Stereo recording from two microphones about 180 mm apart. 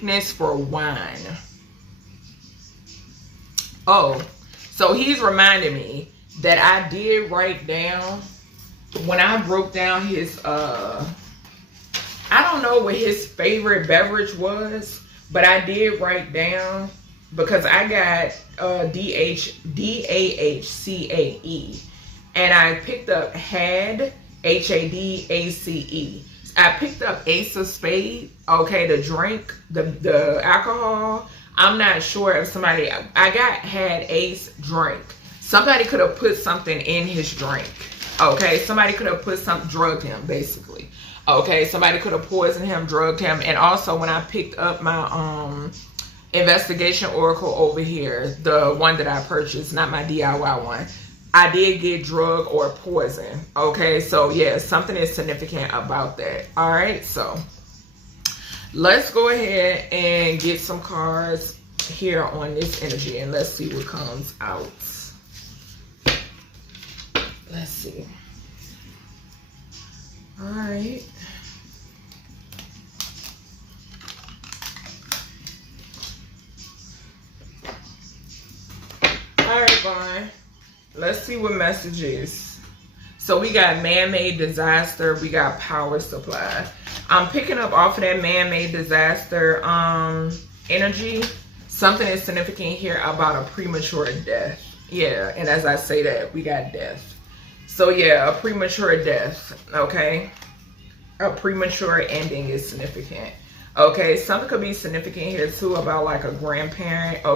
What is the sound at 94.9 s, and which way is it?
Speech, 10° right (ahead or behind).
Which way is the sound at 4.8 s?
5° right (ahead or behind).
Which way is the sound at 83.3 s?
10° right (ahead or behind).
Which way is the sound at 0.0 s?
5° right (ahead or behind).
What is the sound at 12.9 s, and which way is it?
A woman's voice, 10° right (ahead or behind).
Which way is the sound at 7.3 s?
30° right (ahead or behind).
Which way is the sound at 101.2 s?
10° right (ahead or behind).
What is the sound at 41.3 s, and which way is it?
Speech, 35° right (ahead or behind).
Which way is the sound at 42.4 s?
15° right (ahead or behind).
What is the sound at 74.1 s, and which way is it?
Typing, 5° right (ahead or behind).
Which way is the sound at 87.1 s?
10° right (ahead or behind).